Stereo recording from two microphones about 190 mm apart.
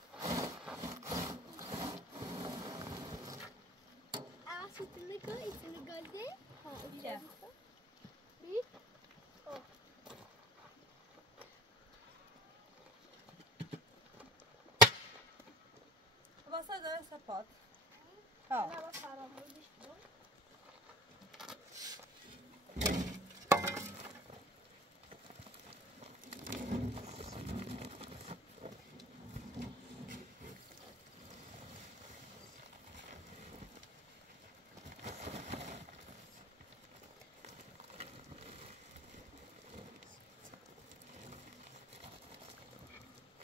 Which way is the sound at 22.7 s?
40° right (ahead or behind).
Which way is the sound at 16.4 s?
25° right (ahead or behind).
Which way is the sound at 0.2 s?
25° right (ahead or behind).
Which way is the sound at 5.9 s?
15° left (ahead or behind).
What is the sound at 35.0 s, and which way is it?
Vehicle, 35° right (ahead or behind).